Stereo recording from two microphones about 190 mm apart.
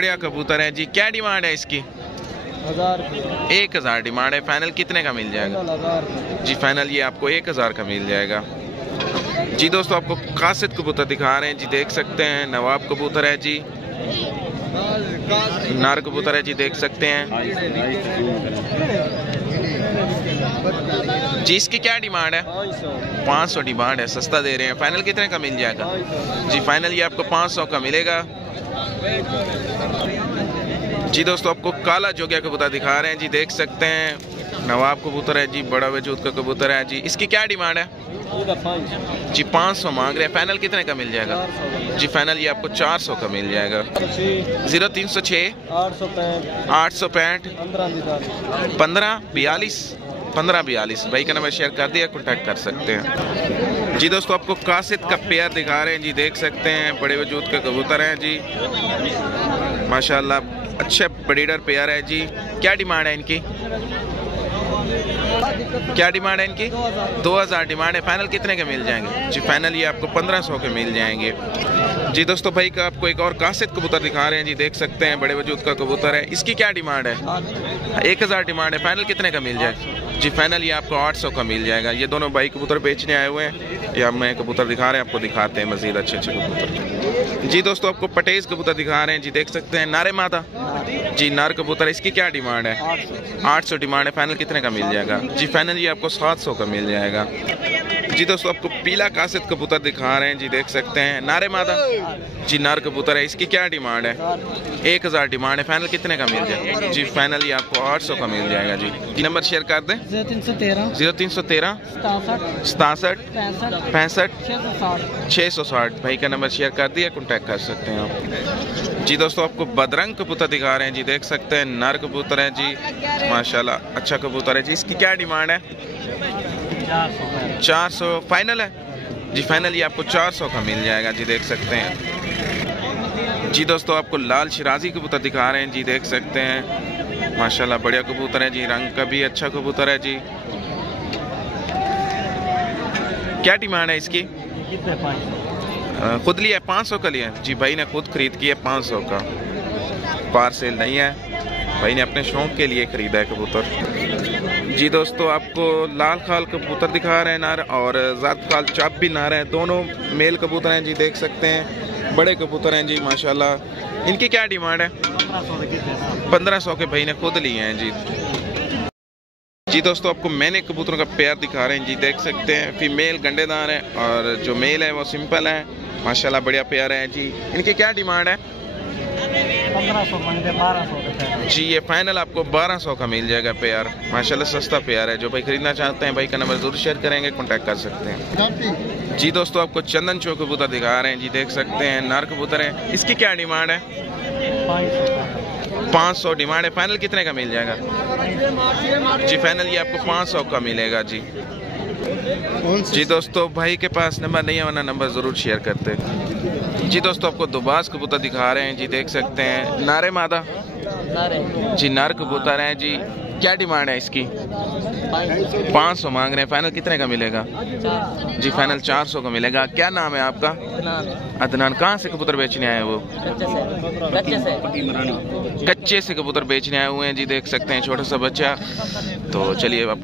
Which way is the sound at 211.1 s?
25° left (ahead or behind).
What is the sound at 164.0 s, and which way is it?
Speech, 15° right (ahead or behind).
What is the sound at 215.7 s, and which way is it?
A man's voice, 5° left (ahead or behind).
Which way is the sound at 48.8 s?
Centre (ahead or behind).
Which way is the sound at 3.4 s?
Centre (ahead or behind).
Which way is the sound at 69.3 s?
Centre (ahead or behind).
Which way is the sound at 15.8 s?
5° left (ahead or behind).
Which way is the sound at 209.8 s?
15° left (ahead or behind).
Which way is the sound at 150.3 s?
10° right (ahead or behind).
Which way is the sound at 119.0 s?
5° right (ahead or behind).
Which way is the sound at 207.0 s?
5° right (ahead or behind).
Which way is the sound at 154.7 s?
10° right (ahead or behind).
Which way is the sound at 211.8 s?
5° left (ahead or behind).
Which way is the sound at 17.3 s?
55° left (ahead or behind).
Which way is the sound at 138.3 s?
5° right (ahead or behind).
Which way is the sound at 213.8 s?
10° left (ahead or behind).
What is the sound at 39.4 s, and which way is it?
Speech, centre (ahead or behind).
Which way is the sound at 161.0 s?
20° right (ahead or behind).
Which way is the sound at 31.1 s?
Centre (ahead or behind).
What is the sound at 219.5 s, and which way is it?
A man's voice, 15° left (ahead or behind).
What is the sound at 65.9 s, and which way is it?
Speech, 5° right (ahead or behind).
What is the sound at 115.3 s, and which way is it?
Speech, 5° left (ahead or behind).